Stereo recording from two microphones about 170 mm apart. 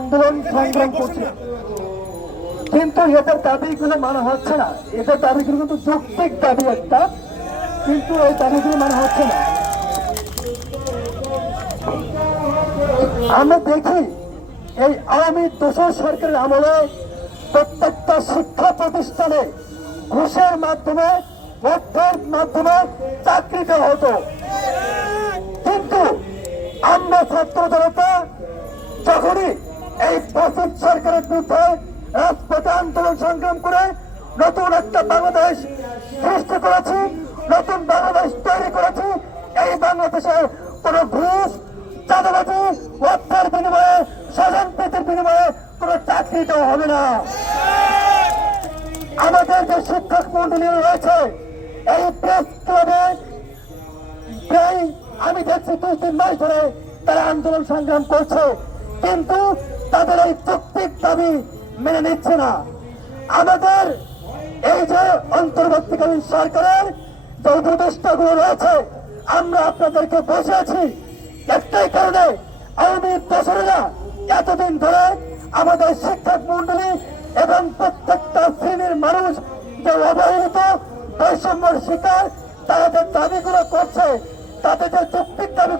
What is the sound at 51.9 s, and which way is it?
Speech, 20° left (ahead or behind).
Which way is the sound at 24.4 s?
25° right (ahead or behind).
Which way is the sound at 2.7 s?
30° left (ahead or behind).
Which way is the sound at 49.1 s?
20° left (ahead or behind).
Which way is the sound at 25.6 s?
20° left (ahead or behind).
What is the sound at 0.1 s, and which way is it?
A man's voice, 25° left (ahead or behind).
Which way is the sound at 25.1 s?
20° right (ahead or behind).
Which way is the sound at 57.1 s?
25° left (ahead or behind).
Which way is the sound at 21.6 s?
20° left (ahead or behind).